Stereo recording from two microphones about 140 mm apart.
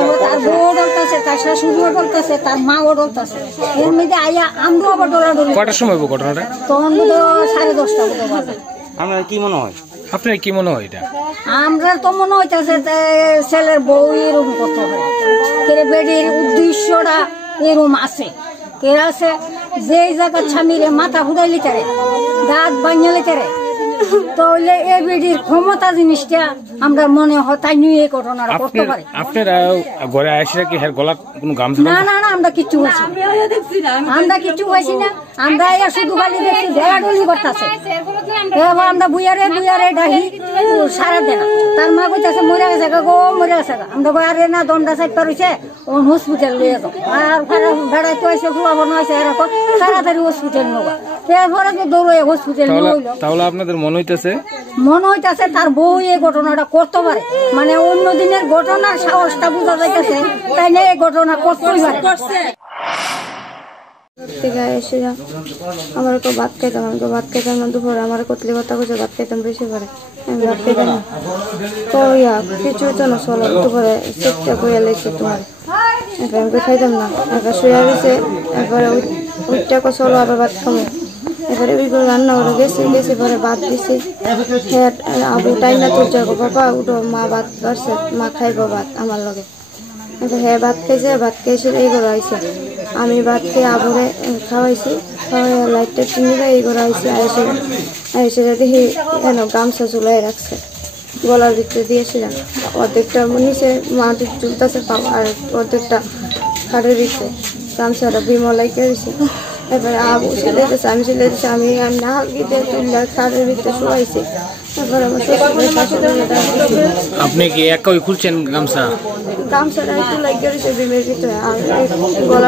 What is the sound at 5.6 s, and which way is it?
Speech, 5° left (ahead or behind).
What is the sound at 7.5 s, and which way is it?
Speech, 30° left (ahead or behind).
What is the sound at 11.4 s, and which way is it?
Speech, 35° left (ahead or behind).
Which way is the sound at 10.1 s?
5° left (ahead or behind).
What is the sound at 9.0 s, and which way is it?
Speech, 25° right (ahead or behind).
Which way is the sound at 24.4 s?
10° left (ahead or behind).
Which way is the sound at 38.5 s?
5° left (ahead or behind).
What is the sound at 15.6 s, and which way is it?
Speech, 30° left (ahead or behind).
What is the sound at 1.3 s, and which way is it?
Speech, 35° left (ahead or behind).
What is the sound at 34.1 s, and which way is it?
Speech, 10° left (ahead or behind).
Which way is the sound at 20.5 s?
30° left (ahead or behind).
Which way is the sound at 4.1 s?
30° left (ahead or behind).